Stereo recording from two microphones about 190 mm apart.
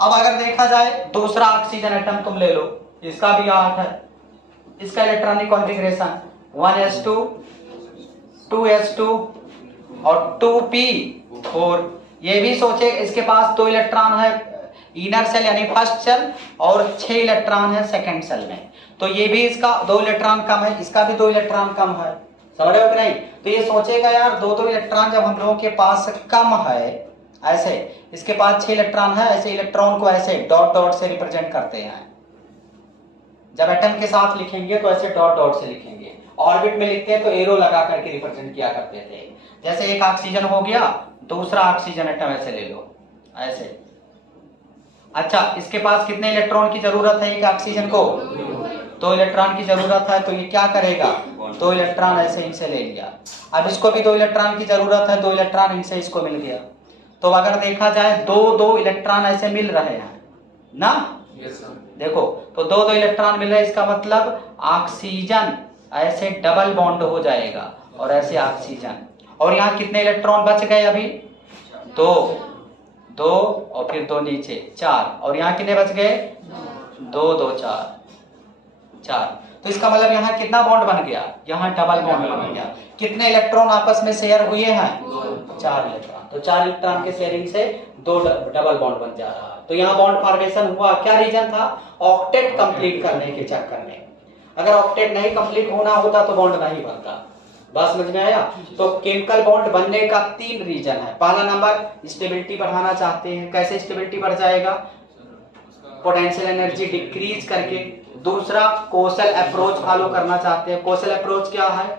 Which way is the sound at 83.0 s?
20° left (ahead or behind).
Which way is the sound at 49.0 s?
5° left (ahead or behind).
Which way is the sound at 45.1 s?
5° left (ahead or behind).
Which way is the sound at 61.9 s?
10° left (ahead or behind).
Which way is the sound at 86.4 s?
30° left (ahead or behind).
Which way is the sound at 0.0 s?
15° left (ahead or behind).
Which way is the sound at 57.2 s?
15° left (ahead or behind).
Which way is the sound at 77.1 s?
Centre (ahead or behind).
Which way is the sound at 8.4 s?
10° right (ahead or behind).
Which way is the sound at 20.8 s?
15° left (ahead or behind).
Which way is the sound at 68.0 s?
Centre (ahead or behind).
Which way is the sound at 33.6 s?
15° left (ahead or behind).